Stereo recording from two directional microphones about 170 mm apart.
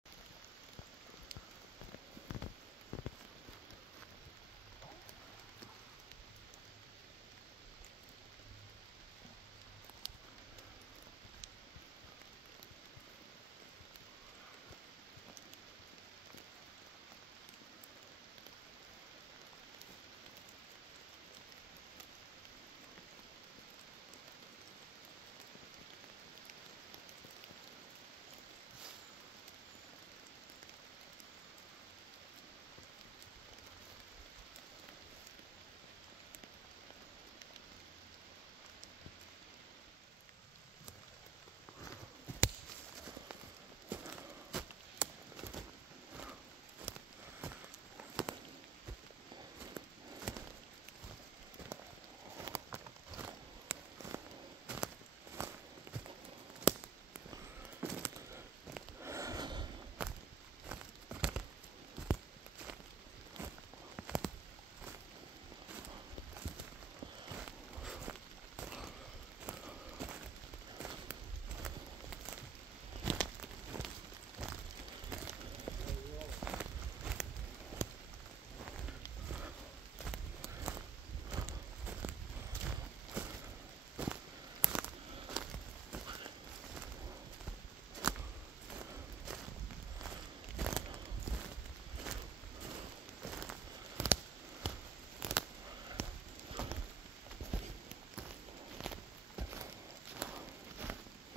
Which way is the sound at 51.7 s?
15° right (ahead or behind).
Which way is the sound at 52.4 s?
15° right (ahead or behind).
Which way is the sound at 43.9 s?
10° right (ahead or behind).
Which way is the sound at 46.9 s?
15° right (ahead or behind).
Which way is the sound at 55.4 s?
15° right (ahead or behind).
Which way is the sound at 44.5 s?
5° right (ahead or behind).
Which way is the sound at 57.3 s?
15° right (ahead or behind).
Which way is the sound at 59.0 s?
20° right (ahead or behind).